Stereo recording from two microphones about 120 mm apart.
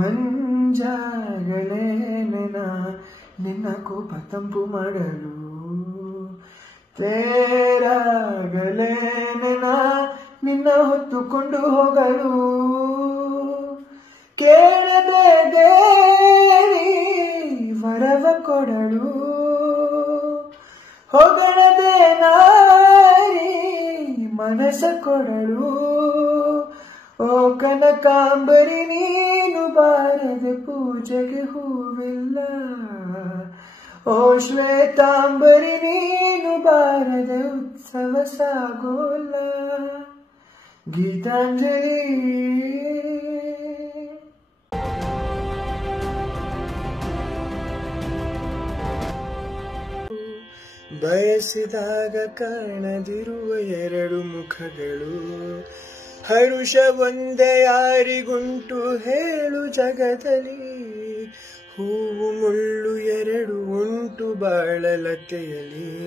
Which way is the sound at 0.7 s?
25° right (ahead or behind).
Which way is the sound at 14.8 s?
30° right (ahead or behind).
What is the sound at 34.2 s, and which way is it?
Music, 25° right (ahead or behind).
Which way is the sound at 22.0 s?
25° right (ahead or behind).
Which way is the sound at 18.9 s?
20° right (ahead or behind).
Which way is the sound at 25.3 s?
30° right (ahead or behind).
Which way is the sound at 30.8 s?
25° right (ahead or behind).